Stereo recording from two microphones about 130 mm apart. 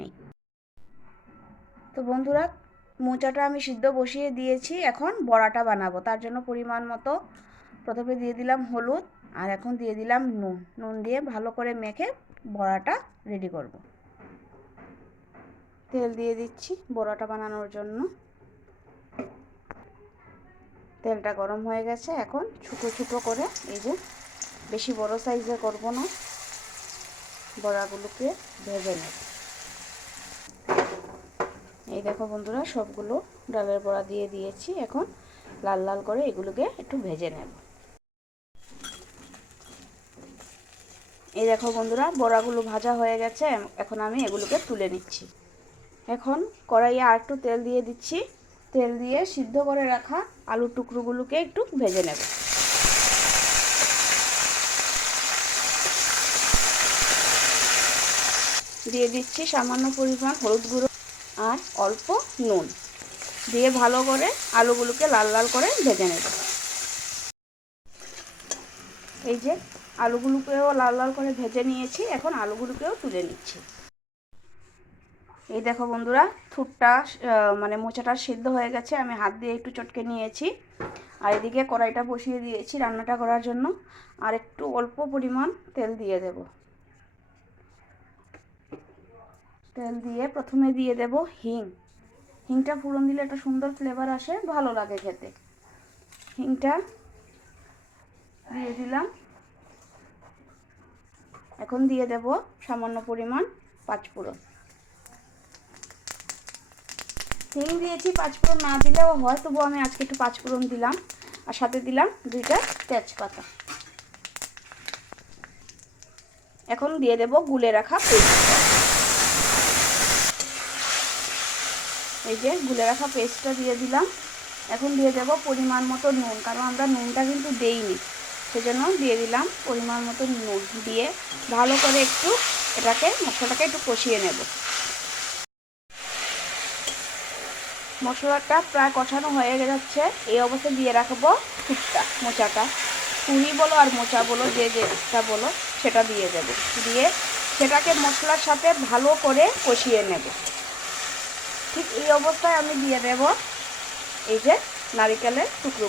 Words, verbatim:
তো বন্ধুরা মোচাটা আমি সিদ্ধ বসিয়ে দিয়েছি, এখন বড়াটা বানাবো। তার জন্য পরিমাণ মতো প্রথমে দিয়ে দিলাম হলুদ, আর এখন দিয়ে দিলাম নুন। নুন দিয়ে ভালো করে মেখে বড়াটা রেডি করব। তেল দিয়ে দিচ্ছি বড়াটা বানানোর জন্য। তেলটা গরম হয়ে গেছে, এখন ছোটো ছোটো করে, এই যে বেশি বড় সাইজে করব না, বড়াগুলোকে ভেজে নেব। এই দেখো বন্ধুরা সবগুলো ডালের বড়া দিয়ে দিয়েছি, এখন লাল লাল করে এগুলোকে একটু ভেজে নেব। এই দেখো বন্ধুরা বড়াগুলো ভাজা হয়ে গেছে, এখন আমি এগুলোকে তুলে নিচ্ছি। এখন কড়াইয়ে আর একটু তেল দিয়ে দিচ্ছি। তেল দিয়ে সিদ্ধ করে রাখা আলুর টুকরোগুলোকে একটু ভেজে নেব। দিয়ে দিচ্ছি সামান্য পরিমাণ হলুদ গুঁড়ো আর অল্প নুন দিয়ে ভালো করে আলুগুলোকে লাল লাল করে ভেজে নেব। এই যে আলুগুলোকেও লাল লাল করে ভেজে নিয়েছি, এখন আলুগুলোকেও তুলে নিচ্ছি। এই দেখো বন্ধুরা থুটটা মানে মোচাটা সিদ্ধ হয়ে গেছে, আমি হাত দিয়ে একটু চটকে নিয়েছি। আর এদিকে কড়াইটা বসিয়ে দিয়েছি রান্নাটা করার জন্য, আর একটু অল্প পরিমাণ তেল দিয়ে দেব। তেল দিয়ে প্রথমে দিয়ে দেব হিং। হিংটা ফোড়ন দিলে একটা সুন্দর ফ্লেভার আসে, ভালো লাগে খেতে। হিংটা দিয়ে দিলাম। এখন দিয়ে দেব সামান্য পরিমাণ পাঁচফোড়ন। হিং দিয়েছি, পাঁচফোড়ন না দিলেও হয়, তবুও আমি আজকে একটু পাঁচফোড়ন দিলাম। আর সাথে দিলাম দুইটা তেজপাতা। এখন দিয়ে দেব গুলে রাখা পেস্ট। এই যে গুলে রাখা পেস্টটা দিয়ে দিলাম। এখন দিয়ে দেব পরিমাণ মতো নুন, কারণ আমরা নুনটা কিন্তু দেইনি, সেজন্য দিয়ে দিলাম পরিমাণ মতো নুন। দিয়ে ভালো করে একটু এটাকে মশলাটাকে একটু কষিয়ে নেব। মশলাটা প্রায় কষানো হয়ে যাচ্ছে, এই অবস্থায় দিয়ে রাখবো ফুটটা মোচাটা। পুরি বলো আর মোচা বলো, যে যেটা বলো সেটা দিয়ে দেব। দিয়ে সেটাকে মশলার সাথে ভালো করে কষিয়ে নেব। ঠিক এই অবস্থায় আমি দিয়ে দেব এই যে নারিকেলের টুকরো।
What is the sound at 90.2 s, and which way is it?
A woman's voice, 25° right (ahead or behind).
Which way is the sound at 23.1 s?
Centre (ahead or behind).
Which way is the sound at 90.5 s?
10° right (ahead or behind).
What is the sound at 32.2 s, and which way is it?
Speech, 5° left (ahead or behind).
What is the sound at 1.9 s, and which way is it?
Speech, centre (ahead or behind).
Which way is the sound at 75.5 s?
5° left (ahead or behind).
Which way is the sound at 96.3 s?
10° right (ahead or behind).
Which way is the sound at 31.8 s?
Centre (ahead or behind).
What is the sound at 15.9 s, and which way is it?
Speech, 5° right (ahead or behind).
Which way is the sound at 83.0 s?
5° right (ahead or behind).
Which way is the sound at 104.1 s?
15° left (ahead or behind).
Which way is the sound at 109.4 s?
5° right (ahead or behind).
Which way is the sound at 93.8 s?
15° right (ahead or behind).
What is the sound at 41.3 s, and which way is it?
Speech, 10° left (ahead or behind).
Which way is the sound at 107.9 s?
15° right (ahead or behind).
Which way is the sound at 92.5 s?
10° right (ahead or behind).